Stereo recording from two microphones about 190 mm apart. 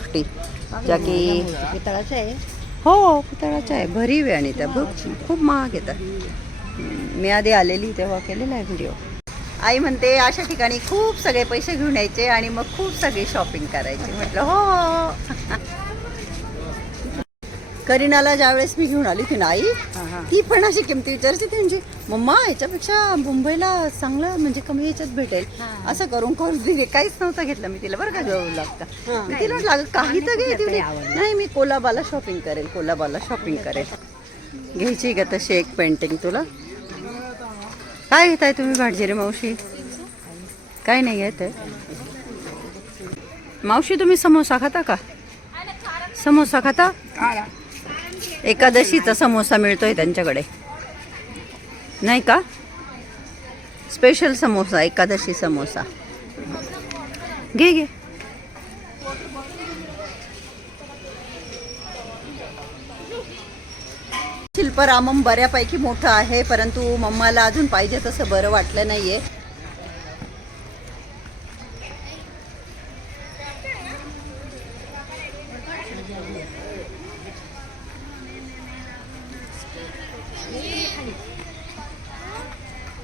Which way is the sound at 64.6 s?
10° right (ahead or behind).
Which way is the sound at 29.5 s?
10° right (ahead or behind).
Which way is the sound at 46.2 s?
Centre (ahead or behind).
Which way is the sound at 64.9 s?
20° right (ahead or behind).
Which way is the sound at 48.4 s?
5° left (ahead or behind).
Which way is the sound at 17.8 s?
15° right (ahead or behind).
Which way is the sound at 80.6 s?
45° right (ahead or behind).